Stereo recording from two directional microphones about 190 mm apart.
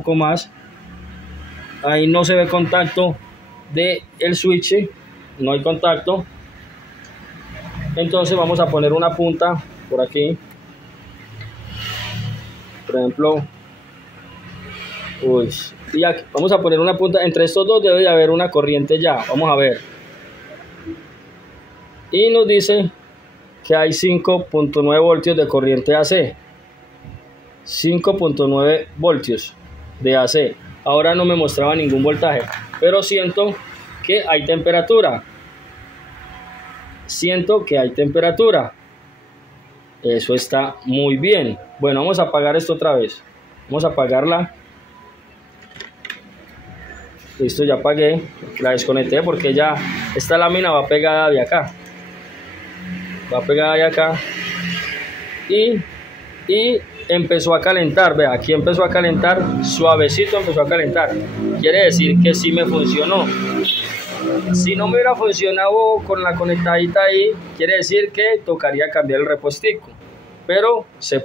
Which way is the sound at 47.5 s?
15° left (ahead or behind).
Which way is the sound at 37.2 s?
20° left (ahead or behind).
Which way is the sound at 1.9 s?
25° left (ahead or behind).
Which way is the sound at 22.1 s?
20° left (ahead or behind).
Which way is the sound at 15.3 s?
15° left (ahead or behind).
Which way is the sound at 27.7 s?
20° left (ahead or behind).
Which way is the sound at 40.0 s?
20° left (ahead or behind).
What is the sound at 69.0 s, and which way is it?
Speech, 15° left (ahead or behind).